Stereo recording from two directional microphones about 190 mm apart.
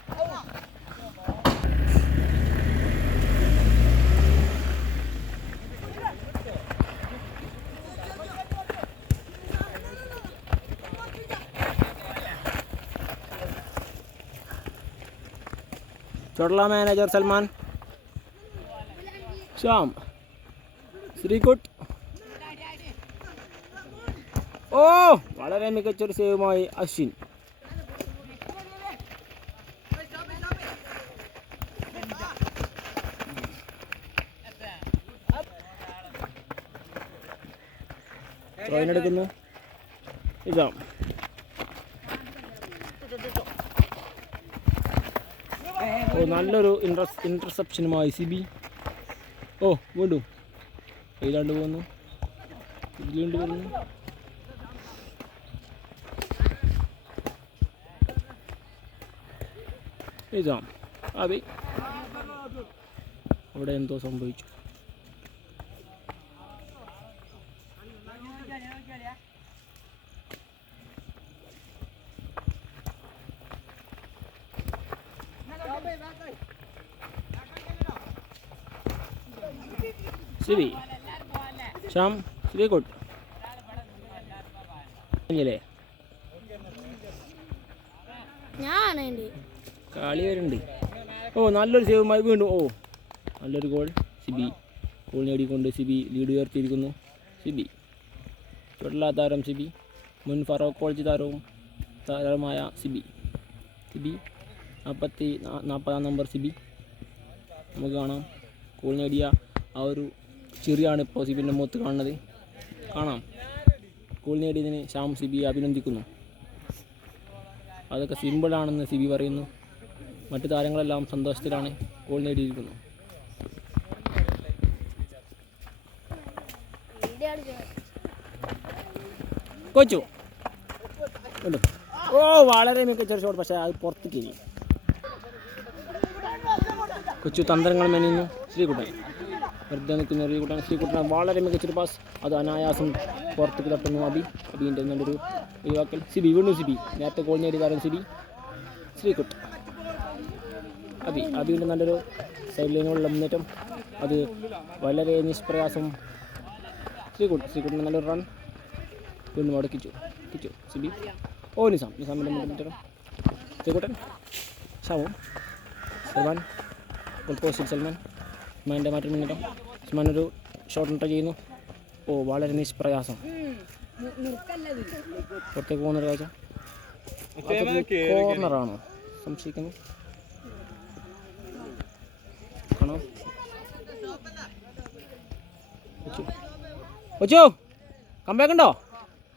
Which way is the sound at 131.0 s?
15° right (ahead or behind).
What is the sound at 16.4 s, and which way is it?
Speech, 15° right (ahead or behind).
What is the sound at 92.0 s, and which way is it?
A man's voice, 45° right (ahead or behind).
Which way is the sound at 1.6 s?
50° right (ahead or behind).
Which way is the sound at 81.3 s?
15° left (ahead or behind).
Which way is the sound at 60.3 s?
20° right (ahead or behind).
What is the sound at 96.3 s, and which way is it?
Speech, 35° right (ahead or behind).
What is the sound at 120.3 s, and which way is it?
Speech, 25° right (ahead or behind).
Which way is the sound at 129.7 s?
Centre (ahead or behind).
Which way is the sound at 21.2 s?
30° right (ahead or behind).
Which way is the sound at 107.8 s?
25° right (ahead or behind).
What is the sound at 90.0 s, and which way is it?
Speech, 40° right (ahead or behind).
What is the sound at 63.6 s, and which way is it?
Speech, 20° right (ahead or behind).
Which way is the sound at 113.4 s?
45° right (ahead or behind).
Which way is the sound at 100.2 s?
25° right (ahead or behind).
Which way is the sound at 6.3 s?
Centre (ahead or behind).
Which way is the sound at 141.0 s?
40° right (ahead or behind).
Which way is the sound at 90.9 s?
40° right (ahead or behind).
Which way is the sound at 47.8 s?
35° right (ahead or behind).